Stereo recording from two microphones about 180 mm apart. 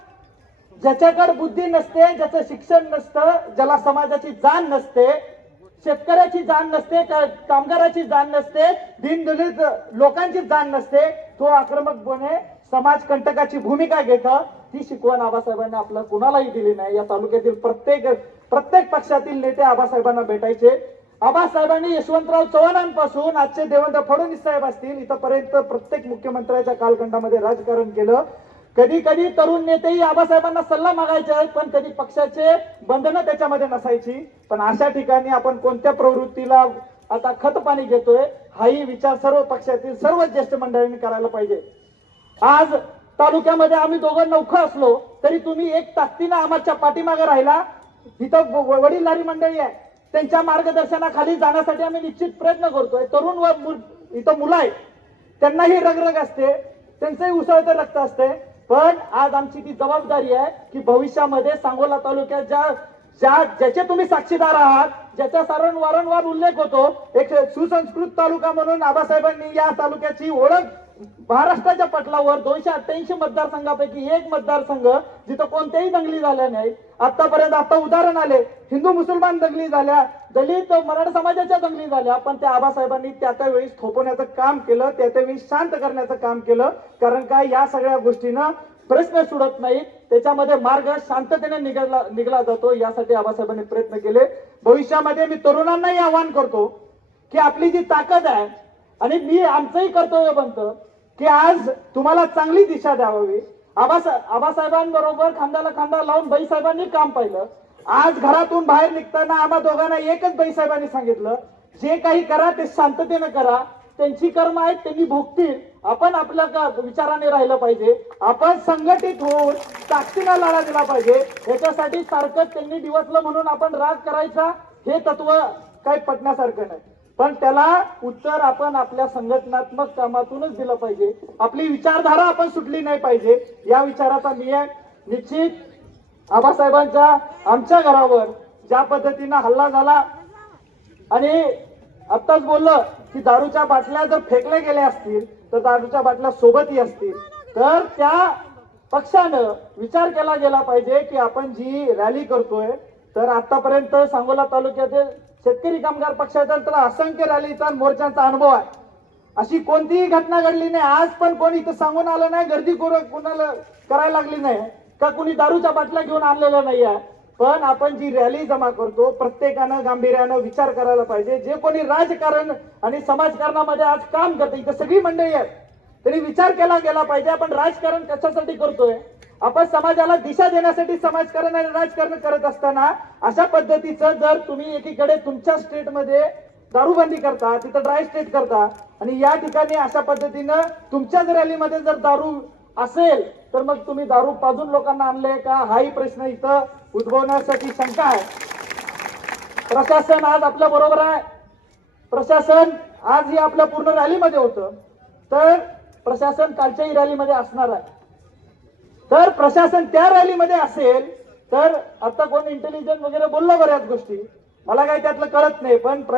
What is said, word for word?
ज्याच्याकडे बुद्धी नसते, ज्याचं शिक्षण नसतं, ज्याला समाजाची जाण नसते, शेतकऱ्याची जाण नसते, कामगाराची जाण नसते, दीनदलित लोकांची जाण नसते, तो आक्रमकपणे समाजकंटकाची भूमिका घेतं. ती शिकवण आबासाहेबांनी आपल्याला कुणालाही दिली नाही. या तालुक्यातील प्रत्येक प्रत्येक पक्षातील नेते आबासाहेबांना भेटायचे. आबासाहेबांनी यशवंतराव चव्हाणांपासून आजचे देवेंद्र फडणवीस साहेब असतील इथपर्यंत प्रत्येक मुख्यमंत्र्याच्या कालखंडामध्ये राजकारण केलं. कधी कधी तरुण नेतेही आबासाहेबांना सल्ला मागायचे, पण कधी पक्षाचे बंधनं त्याच्यामध्ये नसायची. पण अशा ठिकाणी आपण कोणत्या प्रवृत्तीला आता खत पाणी घेतोय, हाही विचार सर्व पक्षातील सर्व ज्येष्ठ मंडळींनी करायला पाहिजे. आज तालुक्यामध्ये आम्ही दोघं नौखं असलो तरी तुम्ही एक ताकदीनं आमच्या पाठीमागे राहिला. इथं वडीलधारी मंडळी आहे, त्यांच्या मार्गदर्शनाखाली जाण्यासाठी आम्ही निश्चित प्रयत्न करतोय. तरुण व इथं मुलं आहेत, त्यांनाही रगरग असते, त्यांचंही उसळतं रक्त असते. पण आज आमची ती जबाबदारी आहे की भविष्यामध्ये सांगोला तालुक्यात ज्या ज्या ज्याचे तुम्ही साक्षीदार आहात, ज्याचा सारण वारंवार उल्लेख होतो, एक सुसंस्कृत तालुका म्हणून आबासाहेबांनी या तालुक्याची ओळख महाराष्ट्राच्या पटलावर दोनशे अठ्ठ्याऐंशी मतदारसंघापैकी एक मतदारसंघ जिथं कोणत्याही दंगली झाल्या नाही. आतापर्यंत आता उदाहरण आले, हिंदू मुसलमान दंगली झाल्या, दलित मराठा समाजाच्या दंगली झाल्या, पण त्या आबासाहेबांनी त्या त्यावेळी थोपवण्याचं काम केलं, त्या त्यावेळी शांत करण्याचं काम केलं. कारण काय, या सगळ्या गोष्टींना प्रश्न सुटत नाहीत, त्याच्यामध्ये मार्ग शांततेने निघाला निघला जातो. यासाठी आबासाहेबांनी प्रयत्न केले. भविष्यामध्ये मी तरुणांनाही आवाहन करतो की आपली जी ताकद आहे, आणि मी आमचंही कर्तव्य बनतं की आज तुम्हाला चांगली दिशा द्यावी. आबासा आबासाहेबांबरोबर खांद्याला खांदा लावून बाईसाहेबांनी काम पाहिलं. आज घरातून बाहेर निघताना आम्हा दोघांना एकच बाईसाहेबांनी सांगितलं, जे काही करा ते शांततेनं करा, त्यांची कर्म आहेत त्यांनी भोगतील, आपण आपल्या विचाराने राहिलं पाहिजे, आपण संघटित होऊन ताकदीला लढा दिला पाहिजे. याच्यासाठी सारखं त्यांनी दिवसलं म्हणून आपण राग करायचा, हे तत्व काही पटण्यासारखं नाही. पण त्याला उत्तर आपण आपल्या संघटनात्मक कामातूनच दिलं पाहिजे. आपली विचारधारा आपण सुटली नाही पाहिजे. या विचाराचा मी आहे. निश्चित आबासाहेबांच्या आमच्या घरावर ज्या पद्धतीनं हल्ला झाला, आणि आत्ताच बोललं की दारूच्या बाटल्या जर फेकल्या गेल्या असतील तर दारूच्या बाटल्या सोबतही असतील, तर त्या पक्षानं विचार केला गेला पाहिजे की आपण जी रॅली करतोय, तर आतापर्यंत सांगोला तालुक्यातील शेतकरी कामगार पक्षाचा तर असंख्य रॅलीचा मोर्चांचा अनुभव आहे. अशी कोणतीही घटना घडली नाही, आज पण कोणी इथं सांगून आलं नाही, गर्दी कोणाला करायला लागली नाही का, कुणी दारूच्या बाटल्या घेऊन आणलेलं नाही आहे. पण आपण जी रॅली जमा करतो, प्रत्येकानं गांभीर्यानं विचार करायला पाहिजे. जे कोणी राजकारण आणि समाजकारणामध्ये आज काम करते, इथं सगळी मंडळी आहेत, तरी विचार केला गेला पाहिजे आपण राजकारण कशासाठी करतोय. आपण समाजाला दिशा देण्यासाठी समाजकारण आणि राजकारण करत असताना अशा पद्धतीचं जर तुम्ही एकीकडे तुमच्या स्टेटमध्ये दारूबंदी करता, तिथं ड्राय स्टेट करता, आणि या ठिकाणी अशा पद्धतीनं तुमच्याच रॅलीमध्ये जर दारू असेल तर मग तुम्ही दारू पाजून लोकांना आणले का, हाही प्रश्न इथं उद्भवण्यासाठी शंका आहे. प्रशासन आज आपल्या बरोबर आहे. प्रशासन आज ही आपल्या पूर्ण रॅलीमध्ये होतं, तर प्रशासन कालच्याही रॅलीमध्ये असणार आहे. तर प्रशासन त्या रॅलीमध्ये असेल तर आता कोण इंटेलिजन्स वगैरे बोललं बऱ्याच गोष्टी, मला काही त्यातलं कळत नाही, पण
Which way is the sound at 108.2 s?
15° right (ahead or behind).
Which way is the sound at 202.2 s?
20° right (ahead or behind).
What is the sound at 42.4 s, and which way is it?
Speech, 15° right (ahead or behind).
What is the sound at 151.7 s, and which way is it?
Speech, 15° right (ahead or behind).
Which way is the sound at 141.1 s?
15° right (ahead or behind).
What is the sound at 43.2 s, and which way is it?
Speech, 15° right (ahead or behind).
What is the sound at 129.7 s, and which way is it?
A man's voice, 15° right (ahead or behind).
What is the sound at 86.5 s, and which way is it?
Speech, 15° right (ahead or behind).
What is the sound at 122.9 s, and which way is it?
A man's voice, 15° right (ahead or behind).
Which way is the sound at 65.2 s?
15° right (ahead or behind).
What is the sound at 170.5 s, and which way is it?
Speech, 15° right (ahead or behind).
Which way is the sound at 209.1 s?
15° right (ahead or behind).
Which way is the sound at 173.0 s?
15° right (ahead or behind).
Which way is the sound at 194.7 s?
15° right (ahead or behind).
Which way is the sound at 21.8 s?
20° right (ahead or behind).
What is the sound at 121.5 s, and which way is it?
A man's voice, 15° right (ahead or behind).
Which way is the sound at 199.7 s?
15° right (ahead or behind).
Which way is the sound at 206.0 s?
15° right (ahead or behind).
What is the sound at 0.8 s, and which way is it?
Speech, 20° right (ahead or behind).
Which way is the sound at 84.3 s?
15° right (ahead or behind).